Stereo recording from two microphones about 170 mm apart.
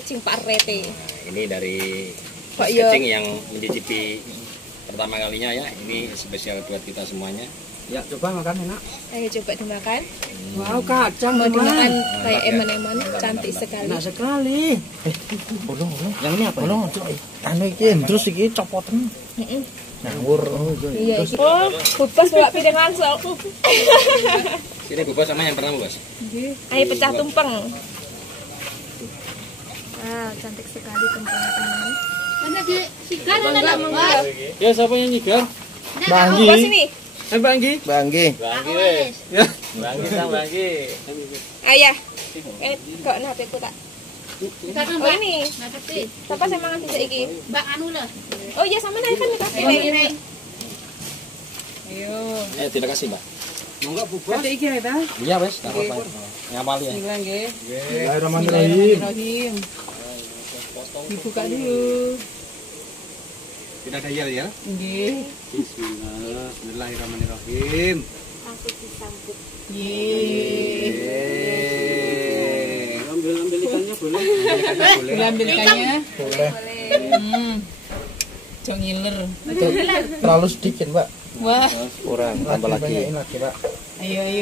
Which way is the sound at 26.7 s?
30° left (ahead or behind).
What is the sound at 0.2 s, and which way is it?
Speech, 70° left (ahead or behind).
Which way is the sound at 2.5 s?
75° left (ahead or behind).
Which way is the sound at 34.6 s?
35° left (ahead or behind).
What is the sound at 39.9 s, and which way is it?
Speech, 15° right (ahead or behind).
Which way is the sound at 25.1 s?
80° left.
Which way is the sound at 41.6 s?
50° left (ahead or behind).